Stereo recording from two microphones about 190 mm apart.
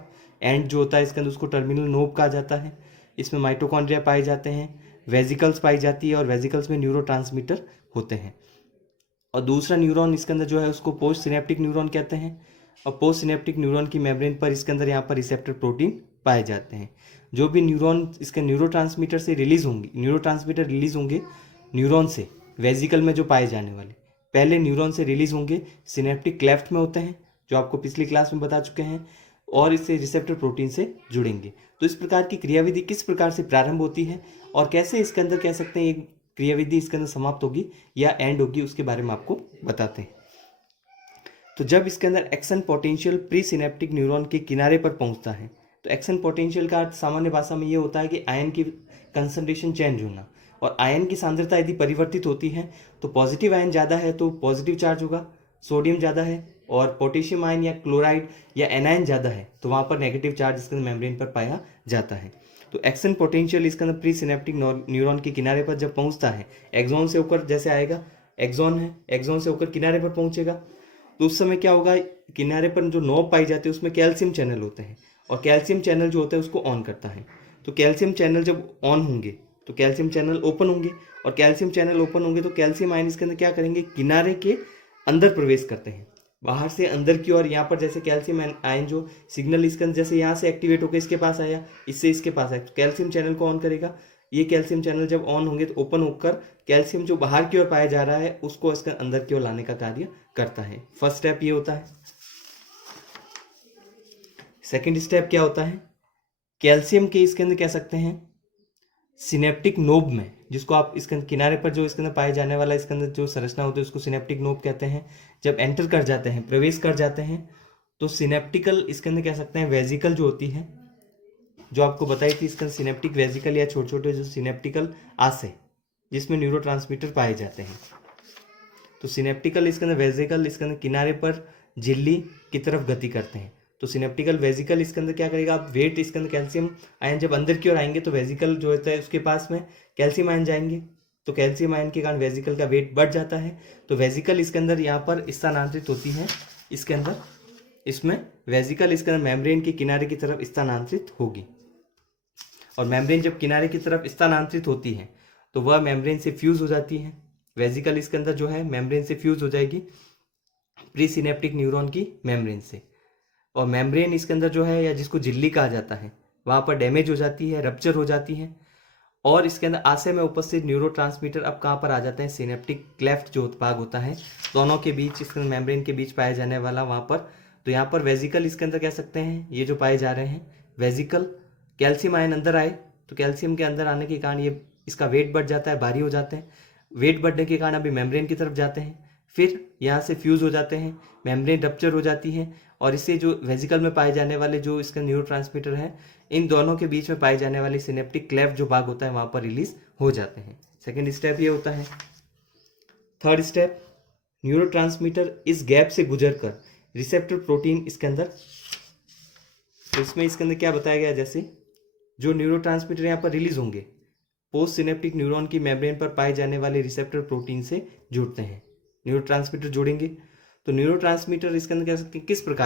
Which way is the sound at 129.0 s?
45° left (ahead or behind).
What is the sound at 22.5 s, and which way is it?
Speech, 40° left (ahead or behind).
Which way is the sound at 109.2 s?
35° left (ahead or behind).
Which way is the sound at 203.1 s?
45° left (ahead or behind).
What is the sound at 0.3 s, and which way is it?
Speech, 40° left (ahead or behind).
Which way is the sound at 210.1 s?
40° left (ahead or behind).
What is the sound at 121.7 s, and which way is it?
Speech, 45° left (ahead or behind).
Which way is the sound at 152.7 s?
50° left (ahead or behind).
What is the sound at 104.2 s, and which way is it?
Speech, 45° left (ahead or behind).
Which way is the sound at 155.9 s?
55° left (ahead or behind).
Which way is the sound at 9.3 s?
35° left (ahead or behind).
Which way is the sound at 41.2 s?
40° left (ahead or behind).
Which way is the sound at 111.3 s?
35° left (ahead or behind).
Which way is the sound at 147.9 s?
50° left (ahead or behind).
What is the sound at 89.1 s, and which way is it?
Speech, 40° left (ahead or behind).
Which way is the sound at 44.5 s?
45° left (ahead or behind).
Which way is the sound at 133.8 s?
45° left (ahead or behind).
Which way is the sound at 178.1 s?
50° left (ahead or behind).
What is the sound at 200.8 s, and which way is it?
Speech, 55° left (ahead or behind).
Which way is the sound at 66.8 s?
40° left (ahead or behind).